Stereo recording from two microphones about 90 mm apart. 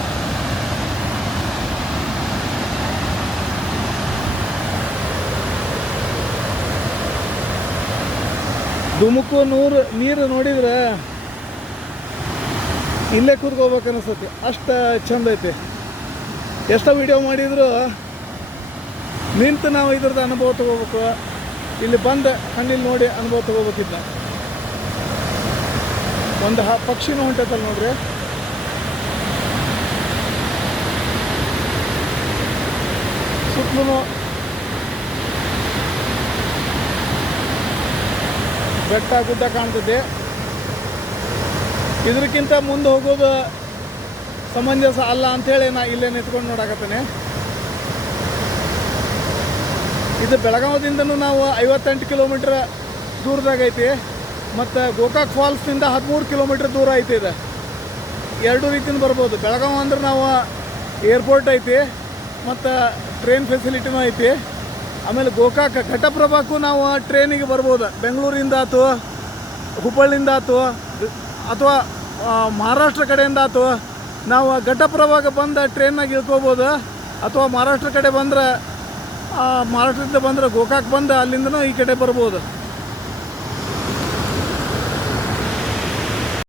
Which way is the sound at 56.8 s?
50° left (ahead or behind).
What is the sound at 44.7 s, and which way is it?
Speech, 90° left.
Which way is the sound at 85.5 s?
Centre (ahead or behind).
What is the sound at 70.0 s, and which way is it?
Speech, 70° left (ahead or behind).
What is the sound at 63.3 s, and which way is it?
Speech, 60° left (ahead or behind).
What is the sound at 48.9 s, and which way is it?
Pink noise, 40° right (ahead or behind).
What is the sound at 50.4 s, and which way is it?
Speech, 70° left (ahead or behind).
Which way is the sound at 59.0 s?
60° left (ahead or behind).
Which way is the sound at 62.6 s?
75° left (ahead or behind).